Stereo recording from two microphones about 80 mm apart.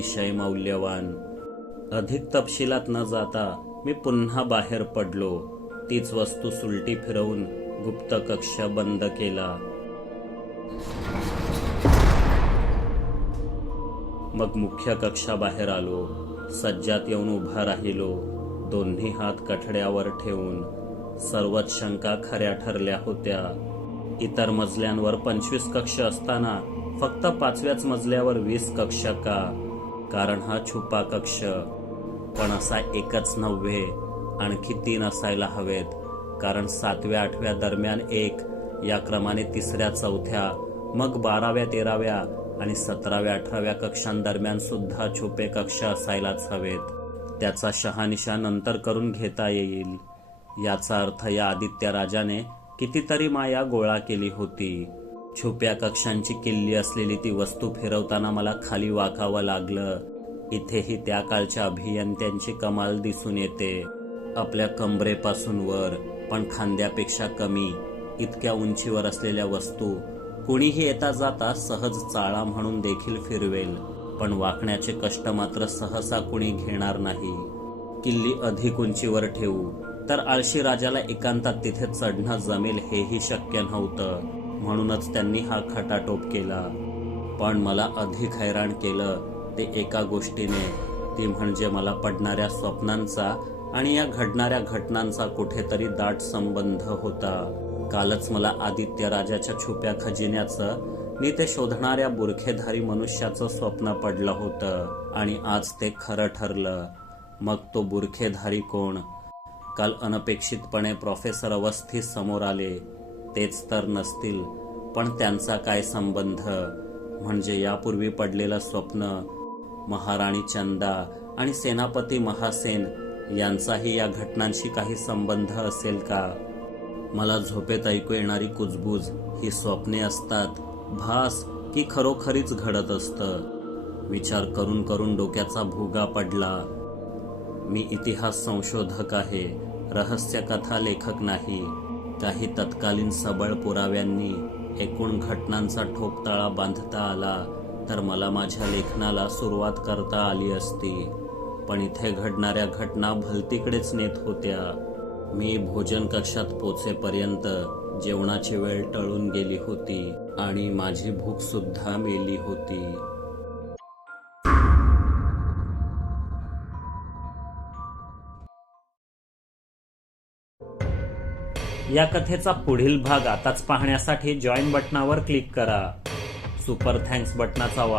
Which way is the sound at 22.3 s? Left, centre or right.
Left.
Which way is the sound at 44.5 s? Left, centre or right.
Left.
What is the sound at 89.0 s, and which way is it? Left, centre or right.
Speech, left.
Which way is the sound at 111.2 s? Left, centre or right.
Left.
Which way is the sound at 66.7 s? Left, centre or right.
Left.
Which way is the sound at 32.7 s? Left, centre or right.
Left.